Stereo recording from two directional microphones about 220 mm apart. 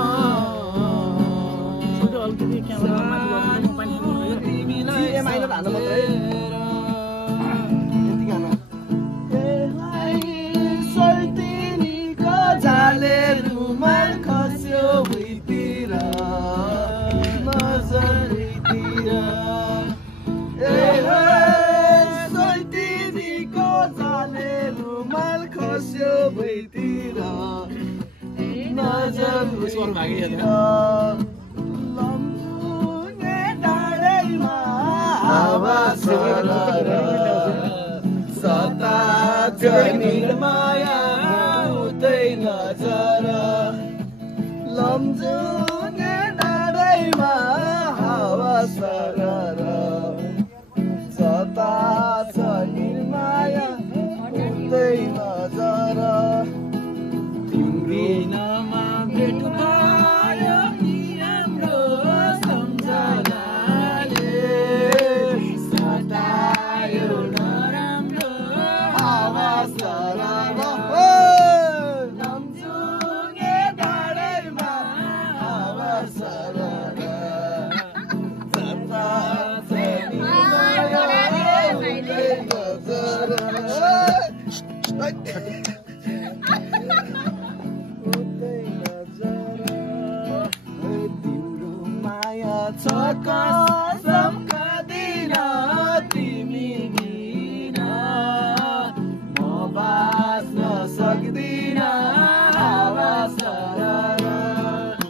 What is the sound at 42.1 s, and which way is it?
Music, centre (ahead or behind).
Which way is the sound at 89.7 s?
40° right (ahead or behind).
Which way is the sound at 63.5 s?
40° right (ahead or behind).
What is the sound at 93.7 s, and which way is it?
Music, 40° right (ahead or behind).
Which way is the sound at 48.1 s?
Centre (ahead or behind).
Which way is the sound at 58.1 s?
40° right (ahead or behind).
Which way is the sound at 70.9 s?
Centre (ahead or behind).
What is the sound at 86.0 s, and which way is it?
Music, 45° right (ahead or behind).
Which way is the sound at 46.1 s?
Centre (ahead or behind).